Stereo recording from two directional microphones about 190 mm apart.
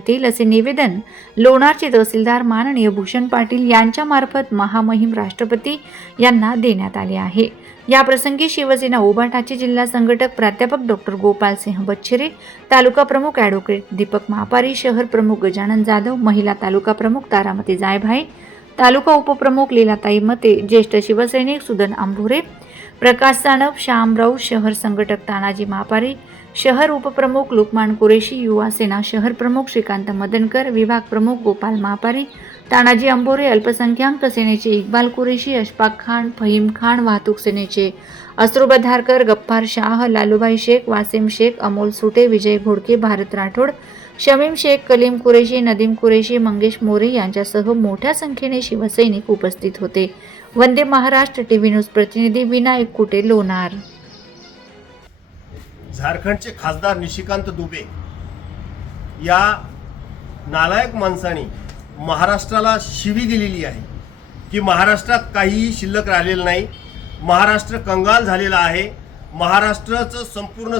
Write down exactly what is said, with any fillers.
येईल असे निवेदन लोणारचे तहसीलदार माननीय भूषण पाटील यांच्या मार्फत महामहिम राष्ट्रपती यांना देण्यात आले आहे। या प्रसंगी शिवसेना उभाटाचे जिल्हा संघटक प्राध्यापक डॉक्टर गोपाल सिंह बच्छेरे, तालुका प्रमुख ॲडव्होकेट दीपक मापारी, शहर प्रमुख गजानन जाधव, महिला तालुका प्रमुख तारामती जायभाई, तालुका उपप्रमुख लीलाताई मते, ज्येष्ठ शिवसैनिक सुदन आंभोरे, प्रकाश सानप, श्याम राऊत, शहर संघटक तानाजी मापारी, शहर उपप्रमुख लुकमान कुरेशी, युवा सेना शहर प्रमुख श्रीकांत मदनकर, विभाग प्रमुख गोपाल मापारी, तानाजी अंबोरे, अल्पसंख्याक सेनेचे इक्बाल कुरेशी, अशफाक खान, फहीम खान, वाहतूक सेनेचे असरुब धारकर, गफ्फार शाह, लालूभाई शेख, वासिम शेख, अमोल सुटे, विजय घोडके, भारत राठोड, शमीम शेख, कलीम कुरेशी, नदीम कुरेशी, मंगेश मोरे यांच्यासह मोठ्या संख्येने शिवसैनिक उपस्थित होते। वंदे महाराष्ट्र टीव्ही न्यूज प्रतिनिधी विनायक कुटे, लोणार। झारखंडचे खासदार निशिकांत दुबे या नालायक माणसाने महाराष्ट्राला शिवी दिलेली आहे की महाराष्ट्रात काहीही शिल्लक राहिलेलं नाही, महाराष्ट्र कंगाल झालेला आहे, महाराष्ट्राचं संपूर्ण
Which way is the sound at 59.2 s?
10° left (ahead or behind).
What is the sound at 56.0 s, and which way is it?
A man's voice, 10° left (ahead or behind).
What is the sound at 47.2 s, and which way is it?
A woman's voice, 20° right (ahead or behind).